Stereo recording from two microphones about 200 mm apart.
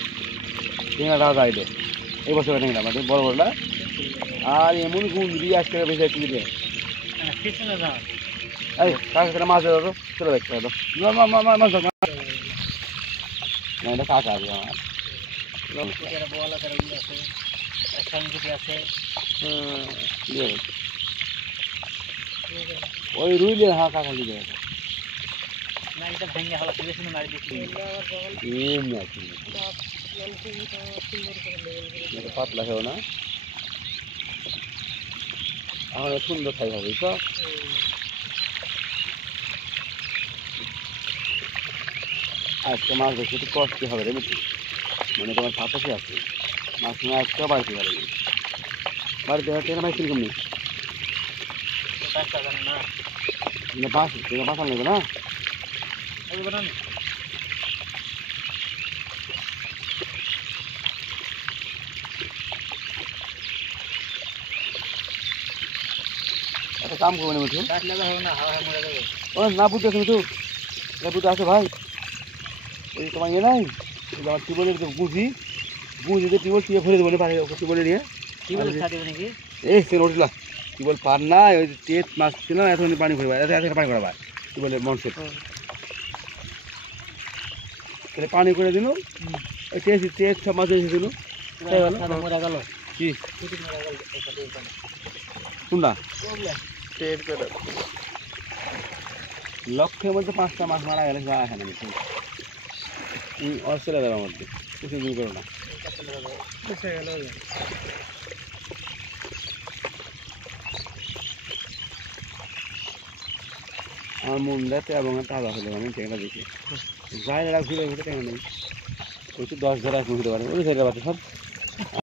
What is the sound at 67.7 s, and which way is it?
Speech, 40° right (ahead or behind).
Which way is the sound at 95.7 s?
25° right (ahead or behind).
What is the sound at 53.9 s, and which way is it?
Speech, 25° right (ahead or behind).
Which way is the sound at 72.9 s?
30° right (ahead or behind).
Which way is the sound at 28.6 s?
25° right (ahead or behind).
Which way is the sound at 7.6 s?
40° right (ahead or behind).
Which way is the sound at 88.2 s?
40° right (ahead or behind).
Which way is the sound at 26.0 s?
40° right (ahead or behind).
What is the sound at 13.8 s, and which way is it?
Speech, 30° right (ahead or behind).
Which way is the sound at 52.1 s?
40° right (ahead or behind).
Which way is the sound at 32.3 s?
35° right (ahead or behind).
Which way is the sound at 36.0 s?
25° right (ahead or behind).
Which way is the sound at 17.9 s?
35° right (ahead or behind).